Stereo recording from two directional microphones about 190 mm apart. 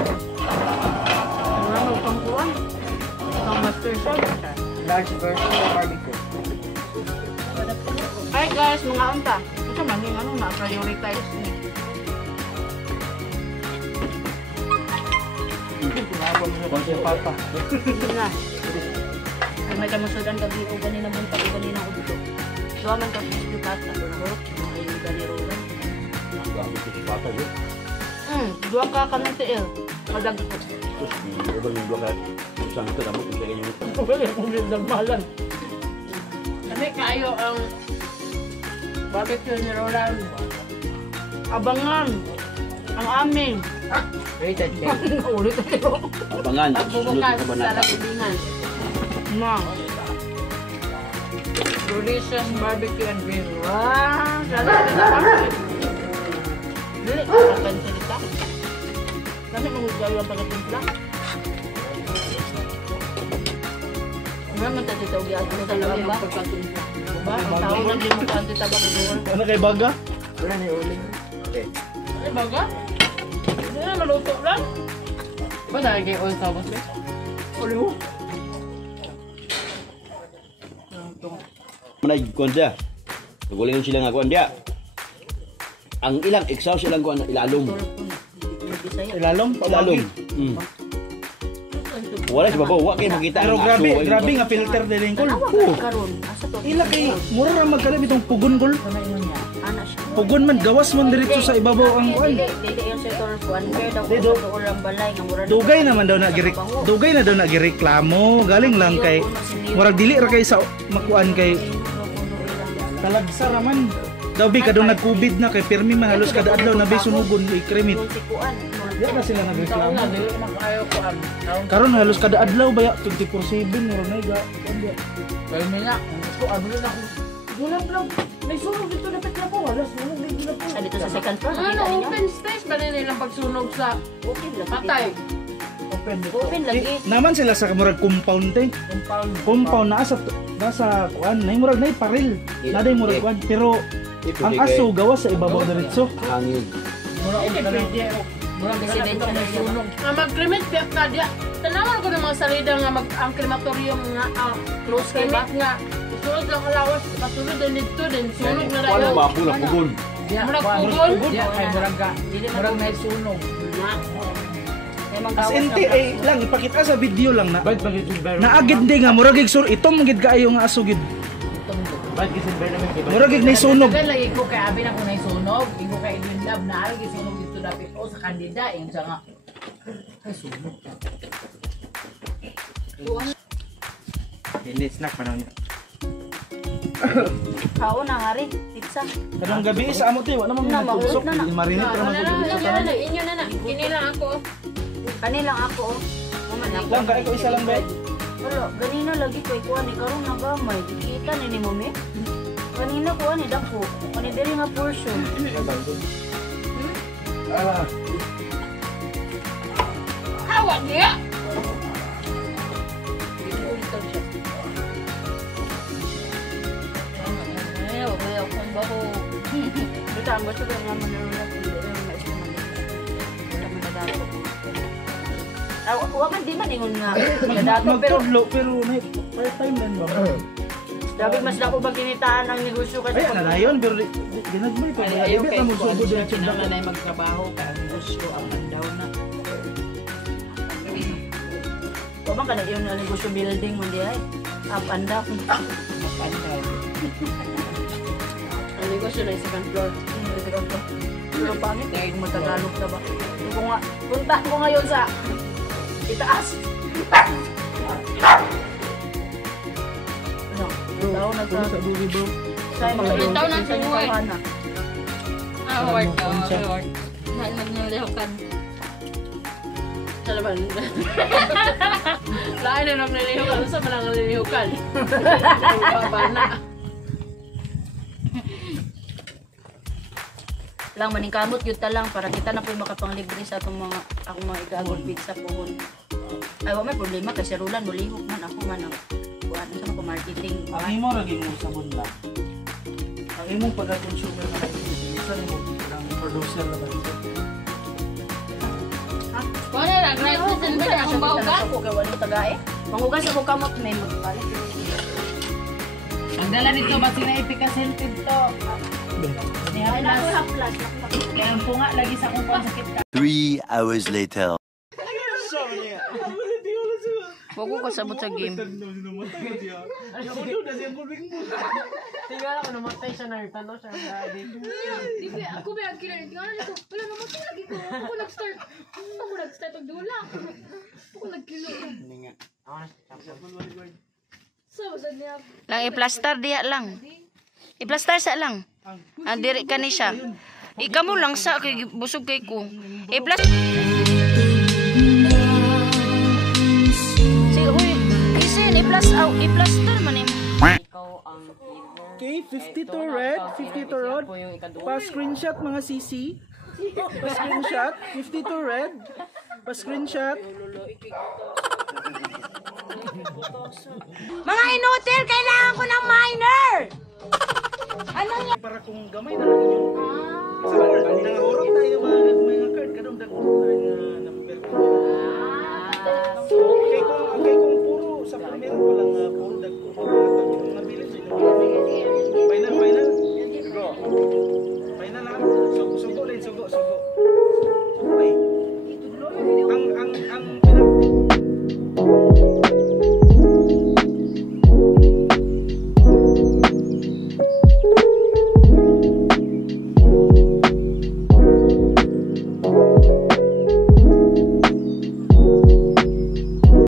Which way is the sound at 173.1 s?
45° right (ahead or behind).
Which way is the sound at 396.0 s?
Centre (ahead or behind).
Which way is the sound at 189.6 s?
35° right (ahead or behind).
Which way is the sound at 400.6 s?
Centre (ahead or behind).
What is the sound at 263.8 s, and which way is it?
Speech, centre (ahead or behind).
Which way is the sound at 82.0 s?
35° left (ahead or behind).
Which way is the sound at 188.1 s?
10° left (ahead or behind).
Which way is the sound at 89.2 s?
40° right (ahead or behind).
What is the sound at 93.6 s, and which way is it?
Speech, 40° right (ahead or behind).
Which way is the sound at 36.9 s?
5° right (ahead or behind).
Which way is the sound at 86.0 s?
35° left (ahead or behind).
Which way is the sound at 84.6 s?
Centre (ahead or behind).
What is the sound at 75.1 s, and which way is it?
Music, centre (ahead or behind).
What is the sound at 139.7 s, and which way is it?
Speech, 35° right (ahead or behind).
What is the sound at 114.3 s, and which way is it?
Speech, 55° right (ahead or behind).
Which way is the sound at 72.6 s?
Centre (ahead or behind).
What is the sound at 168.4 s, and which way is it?
Speech, 55° right (ahead or behind).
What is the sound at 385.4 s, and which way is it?
Music, 30° left (ahead or behind).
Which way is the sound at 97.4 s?
40° right (ahead or behind).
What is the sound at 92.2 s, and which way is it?
Speech, 35° left (ahead or behind).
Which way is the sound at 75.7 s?
15° left (ahead or behind).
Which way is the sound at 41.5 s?
5° left (ahead or behind).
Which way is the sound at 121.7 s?
30° right (ahead or behind).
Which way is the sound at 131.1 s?
10° left (ahead or behind).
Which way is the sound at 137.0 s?
45° right (ahead or behind).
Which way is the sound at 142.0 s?
30° right (ahead or behind).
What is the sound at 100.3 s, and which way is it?
Speech, 65° right (ahead or behind).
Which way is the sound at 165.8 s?
40° right (ahead or behind).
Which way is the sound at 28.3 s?
5° left (ahead or behind).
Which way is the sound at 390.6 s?
Centre (ahead or behind).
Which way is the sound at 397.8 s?
50° left (ahead or behind).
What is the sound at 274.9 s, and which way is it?
Speech, 10° left (ahead or behind).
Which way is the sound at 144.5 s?
35° right (ahead or behind).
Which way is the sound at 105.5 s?
45° right (ahead or behind).